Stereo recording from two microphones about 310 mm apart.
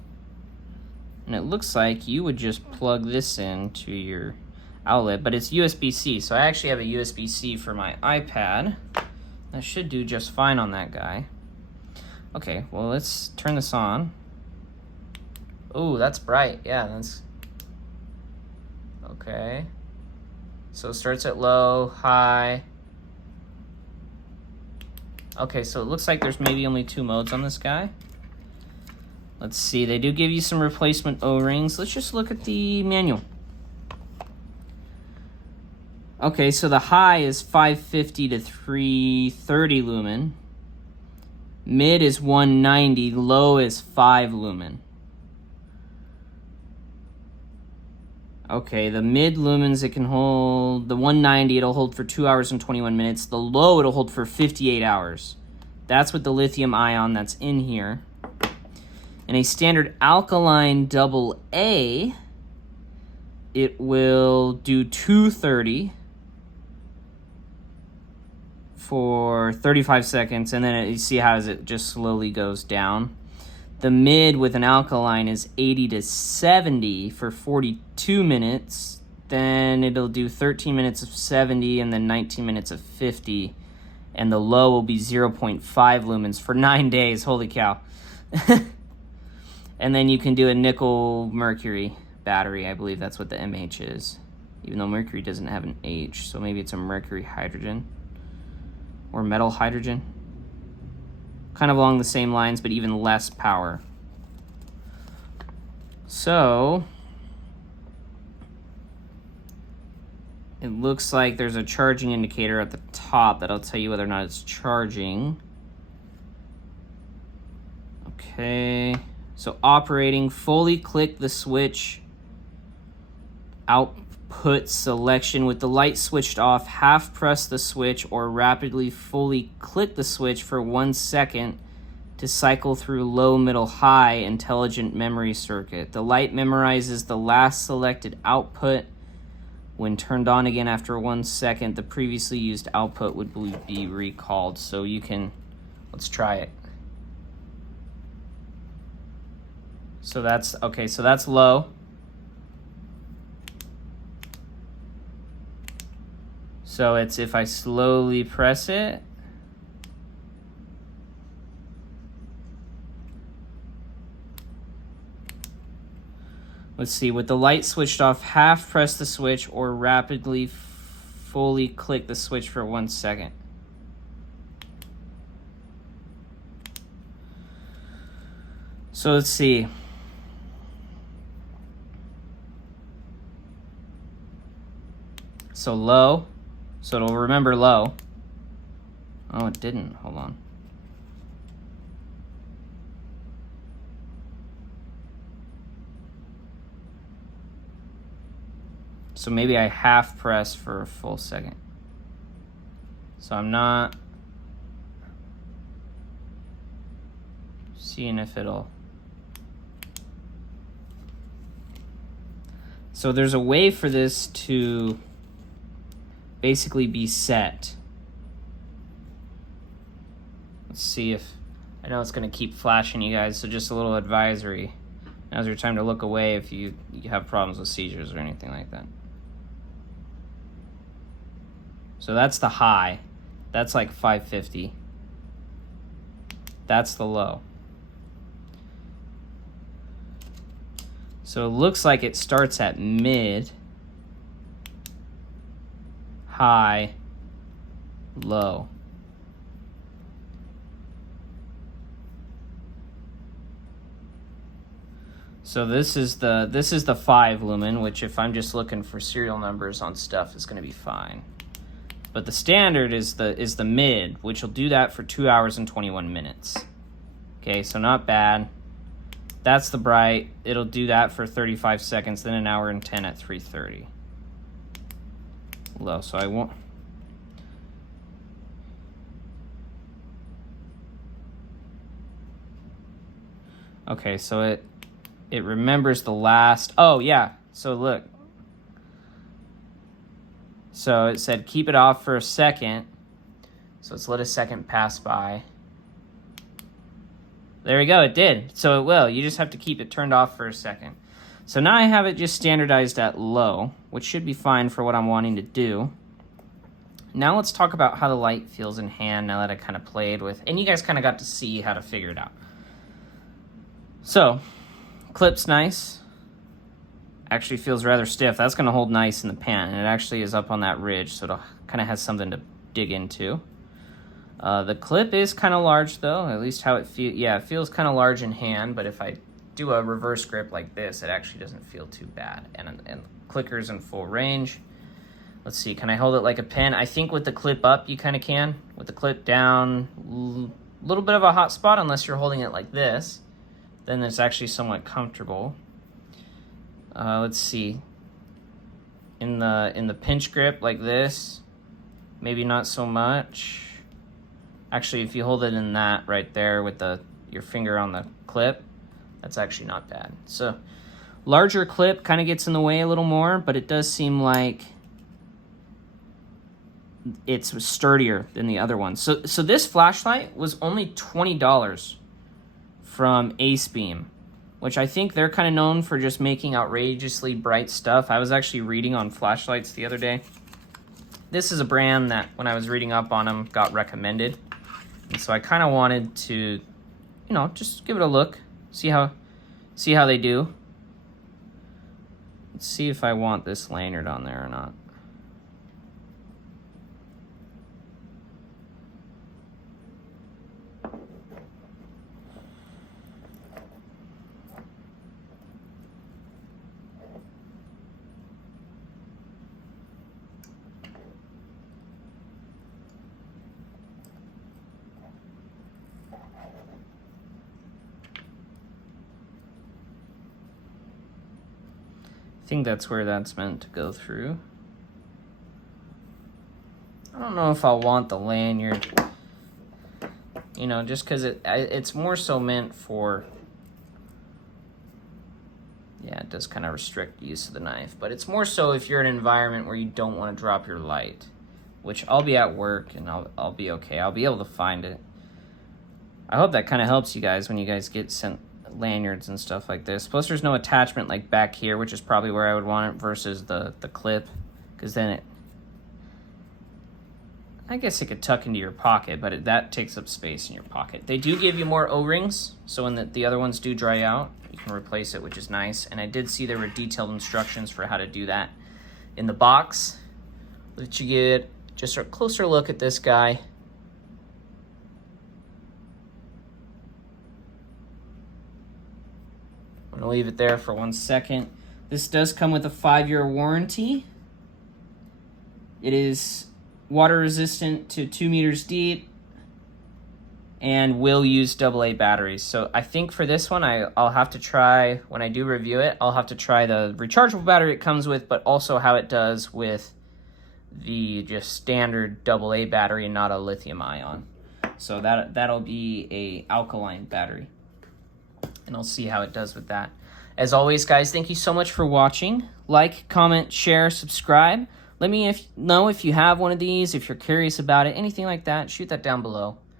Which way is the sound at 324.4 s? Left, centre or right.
Centre.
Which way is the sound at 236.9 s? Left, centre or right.
Centre.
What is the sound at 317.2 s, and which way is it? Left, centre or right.
Speech, centre.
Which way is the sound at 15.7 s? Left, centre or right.
Centre.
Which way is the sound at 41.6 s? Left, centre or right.
Centre.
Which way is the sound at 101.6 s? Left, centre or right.
Centre.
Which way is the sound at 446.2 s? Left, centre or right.
Centre.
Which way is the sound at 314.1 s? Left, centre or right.
Centre.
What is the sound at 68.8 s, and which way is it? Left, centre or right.
Speech, centre.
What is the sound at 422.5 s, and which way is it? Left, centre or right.
Speech, centre.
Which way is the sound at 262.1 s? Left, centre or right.
Centre.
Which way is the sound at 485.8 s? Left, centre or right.
Centre.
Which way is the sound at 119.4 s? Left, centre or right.
Centre.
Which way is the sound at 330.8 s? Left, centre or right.
Centre.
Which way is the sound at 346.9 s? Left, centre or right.
Centre.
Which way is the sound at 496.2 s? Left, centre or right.
Centre.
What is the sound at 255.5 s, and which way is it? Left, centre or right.
Speech, centre.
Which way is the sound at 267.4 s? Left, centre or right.
Centre.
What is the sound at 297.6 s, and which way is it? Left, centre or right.
Speech, centre.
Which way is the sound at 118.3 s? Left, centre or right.
Centre.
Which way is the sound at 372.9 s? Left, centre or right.
Centre.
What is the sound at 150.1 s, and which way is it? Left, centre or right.
Speech, centre.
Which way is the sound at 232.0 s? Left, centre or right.
Centre.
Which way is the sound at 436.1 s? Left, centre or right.
Centre.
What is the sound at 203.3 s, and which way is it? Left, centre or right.
Speech, centre.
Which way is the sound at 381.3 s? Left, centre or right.
Centre.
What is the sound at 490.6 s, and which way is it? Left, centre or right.
Speech, centre.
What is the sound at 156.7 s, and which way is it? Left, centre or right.
Speech, centre.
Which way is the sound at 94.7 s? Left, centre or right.
Centre.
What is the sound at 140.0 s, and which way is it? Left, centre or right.
Speech, centre.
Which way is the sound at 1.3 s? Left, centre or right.
Centre.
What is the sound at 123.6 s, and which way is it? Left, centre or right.
A man's voice, centre.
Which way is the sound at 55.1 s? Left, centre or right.
Centre.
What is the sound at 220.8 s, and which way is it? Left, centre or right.
Speech, centre.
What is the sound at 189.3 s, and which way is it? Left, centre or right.
Speech, centre.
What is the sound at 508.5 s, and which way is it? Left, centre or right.
Speech, centre.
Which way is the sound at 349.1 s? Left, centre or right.
Centre.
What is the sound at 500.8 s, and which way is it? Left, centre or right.
Speech, centre.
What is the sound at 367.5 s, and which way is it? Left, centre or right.
Speech, centre.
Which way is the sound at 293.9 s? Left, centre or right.
Centre.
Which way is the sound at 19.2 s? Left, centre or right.
Centre.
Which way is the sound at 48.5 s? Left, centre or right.
Centre.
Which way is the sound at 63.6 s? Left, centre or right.
Centre.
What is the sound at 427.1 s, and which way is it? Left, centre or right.
Speech, centre.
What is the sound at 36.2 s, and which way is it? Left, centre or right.
Speech, centre.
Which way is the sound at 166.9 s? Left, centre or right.
Centre.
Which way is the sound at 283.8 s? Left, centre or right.
Centre.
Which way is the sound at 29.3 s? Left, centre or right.
Centre.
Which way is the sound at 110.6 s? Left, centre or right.
Centre.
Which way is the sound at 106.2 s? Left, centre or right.
Centre.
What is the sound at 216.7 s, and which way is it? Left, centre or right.
Speech, centre.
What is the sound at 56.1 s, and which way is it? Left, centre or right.
Speech, centre.